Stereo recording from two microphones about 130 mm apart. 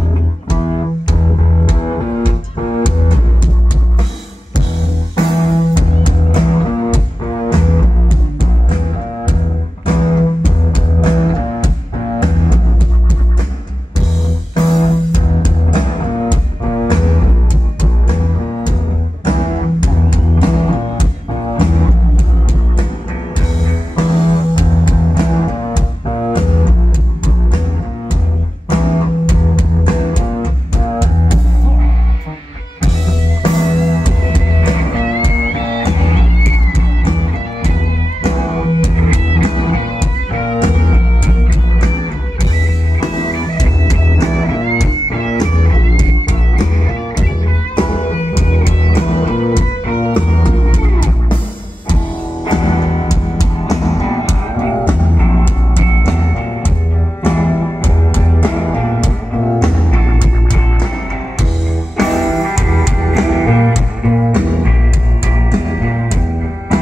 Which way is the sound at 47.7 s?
40° left (ahead or behind).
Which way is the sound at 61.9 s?
Centre (ahead or behind).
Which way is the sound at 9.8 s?
35° left (ahead or behind).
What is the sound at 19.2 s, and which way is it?
Music, 40° left (ahead or behind).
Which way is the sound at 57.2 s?
15° left (ahead or behind).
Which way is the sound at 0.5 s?
35° left (ahead or behind).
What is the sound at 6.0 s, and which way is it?
Music, 35° left (ahead or behind).